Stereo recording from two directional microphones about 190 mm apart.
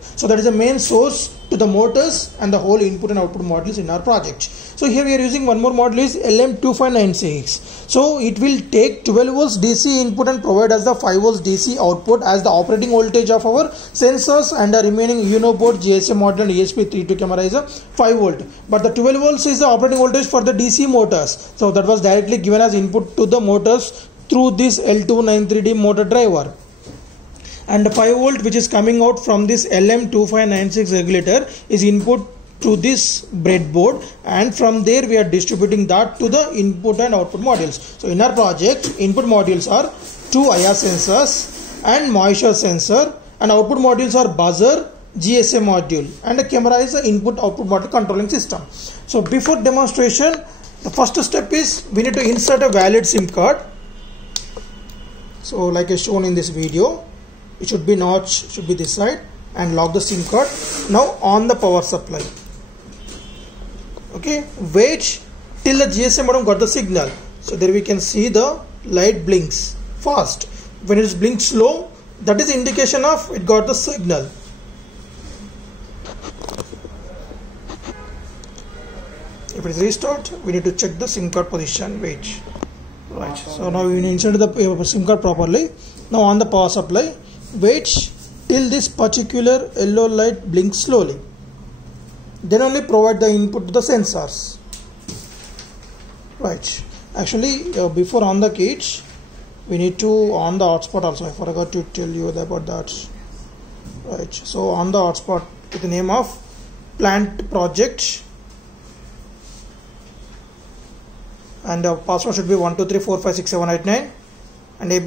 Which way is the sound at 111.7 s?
5° left (ahead or behind).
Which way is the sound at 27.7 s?
40° left (ahead or behind).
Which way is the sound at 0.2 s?
40° left (ahead or behind).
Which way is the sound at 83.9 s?
20° left (ahead or behind).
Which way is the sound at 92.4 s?
20° left (ahead or behind).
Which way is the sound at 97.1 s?
30° left (ahead or behind).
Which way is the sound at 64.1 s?
10° left (ahead or behind).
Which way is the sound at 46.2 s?
40° left (ahead or behind).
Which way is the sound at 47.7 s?
15° left (ahead or behind).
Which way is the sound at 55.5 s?
20° left (ahead or behind).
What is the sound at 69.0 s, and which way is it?
Speech, 5° left (ahead or behind).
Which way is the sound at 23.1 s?
35° left (ahead or behind).